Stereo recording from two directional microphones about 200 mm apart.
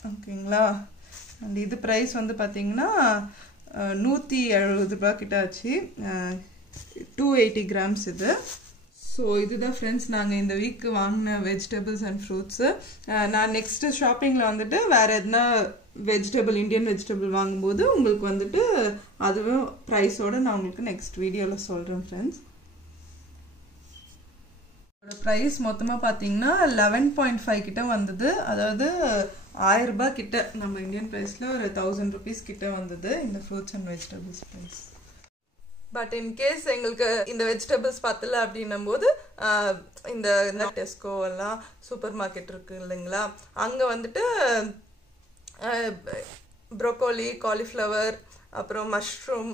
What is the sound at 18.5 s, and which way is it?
Speech, 35° left (ahead or behind).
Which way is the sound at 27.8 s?
40° left (ahead or behind).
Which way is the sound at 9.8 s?
55° left (ahead or behind).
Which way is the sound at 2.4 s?
45° left (ahead or behind).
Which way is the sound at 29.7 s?
55° left (ahead or behind).